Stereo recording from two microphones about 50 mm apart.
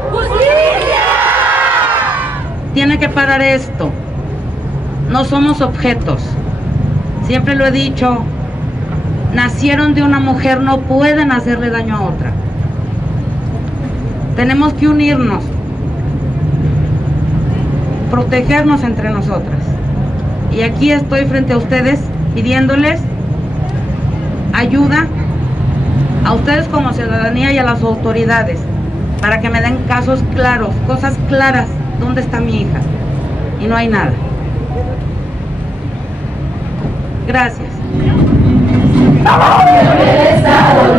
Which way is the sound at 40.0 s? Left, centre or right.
Right.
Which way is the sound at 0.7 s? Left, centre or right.
Right.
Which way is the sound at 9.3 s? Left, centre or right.
Centre.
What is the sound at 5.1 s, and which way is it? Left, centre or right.
A woman's voice, centre.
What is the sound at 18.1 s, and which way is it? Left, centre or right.
A woman's voice, centre.